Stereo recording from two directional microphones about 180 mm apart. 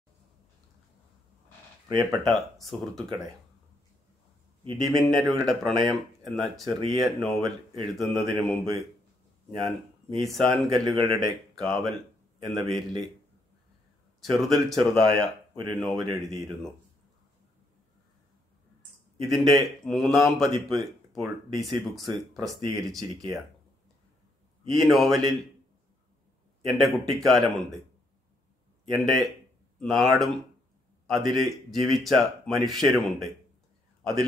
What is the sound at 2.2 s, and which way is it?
Speech, centre (ahead or behind).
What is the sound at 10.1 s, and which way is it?
Speech, centre (ahead or behind).